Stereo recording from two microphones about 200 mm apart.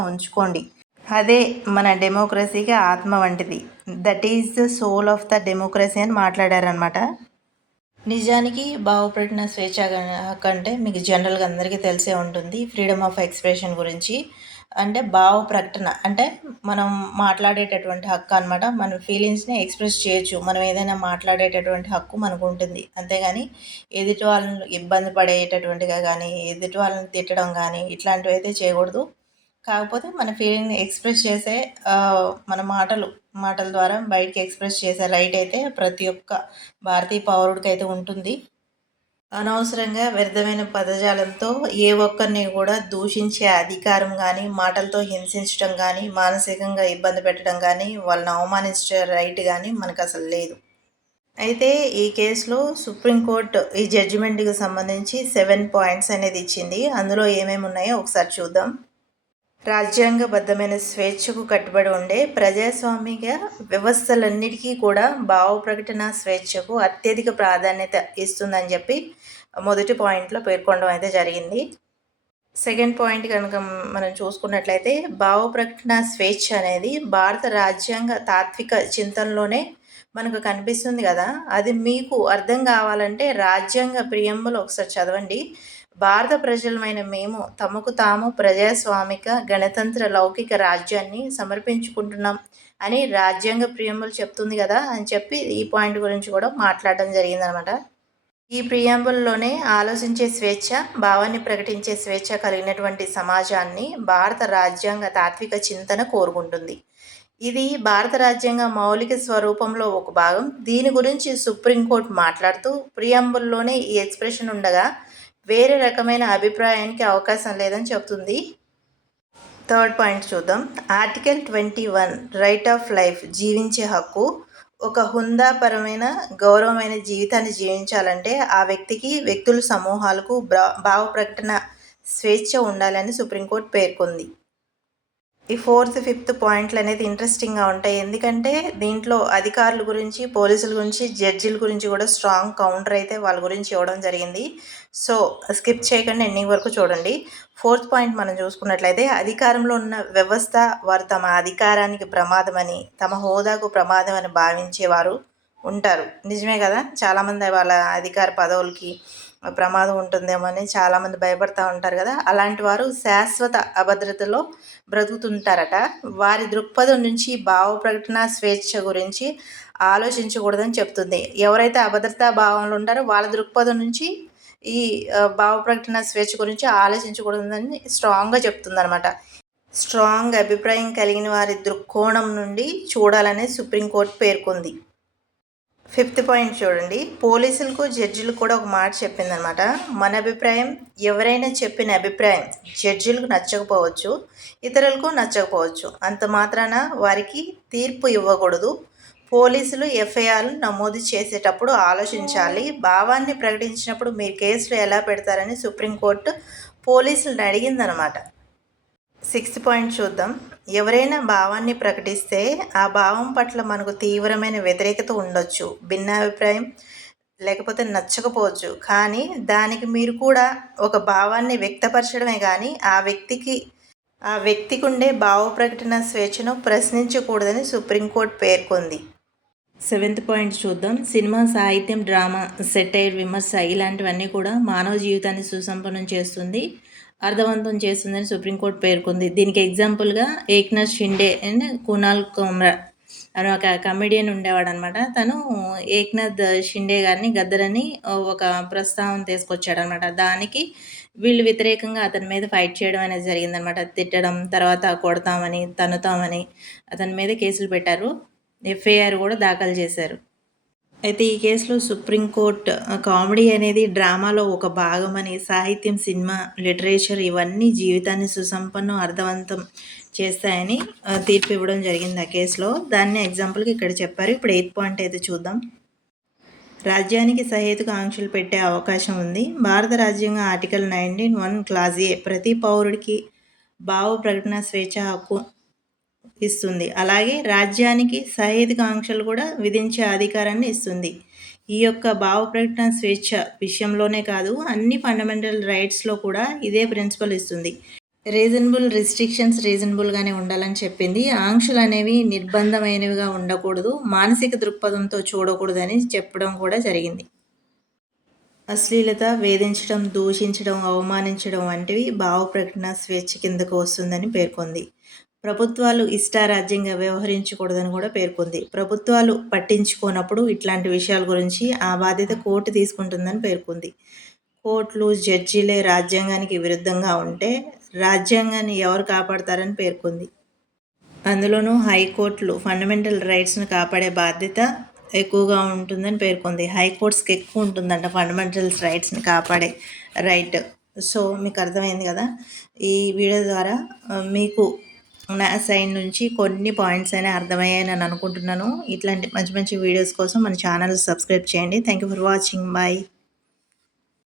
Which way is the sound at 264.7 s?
10° right (ahead or behind).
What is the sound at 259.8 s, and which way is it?
A woman's voice, 10° right (ahead or behind).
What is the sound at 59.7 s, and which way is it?
A woman's voice, 15° right (ahead or behind).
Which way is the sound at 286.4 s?
10° right (ahead or behind).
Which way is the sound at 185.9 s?
15° right (ahead or behind).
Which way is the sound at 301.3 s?
15° right (ahead or behind).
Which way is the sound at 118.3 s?
15° right (ahead or behind).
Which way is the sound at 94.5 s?
15° right (ahead or behind).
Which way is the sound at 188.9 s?
15° right (ahead or behind).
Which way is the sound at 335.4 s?
5° right (ahead or behind).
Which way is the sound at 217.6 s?
15° right (ahead or behind).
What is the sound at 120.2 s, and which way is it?
A woman's voice, 20° right (ahead or behind).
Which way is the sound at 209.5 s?
15° right (ahead or behind).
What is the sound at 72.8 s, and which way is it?
A woman's voice, 15° right (ahead or behind).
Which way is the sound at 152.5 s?
20° right (ahead or behind).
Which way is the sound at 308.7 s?
15° right (ahead or behind).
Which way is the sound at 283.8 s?
10° right (ahead or behind).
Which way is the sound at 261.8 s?
45° right (ahead or behind).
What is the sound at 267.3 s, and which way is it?
A woman's voice, 10° right (ahead or behind).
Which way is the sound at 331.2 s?
10° right (ahead or behind).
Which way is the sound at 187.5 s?
20° right (ahead or behind).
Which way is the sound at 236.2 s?
10° right (ahead or behind).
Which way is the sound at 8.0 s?
25° right (ahead or behind).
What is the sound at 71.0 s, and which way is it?
A woman's voice, 15° right (ahead or behind).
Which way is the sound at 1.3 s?
5° right (ahead or behind).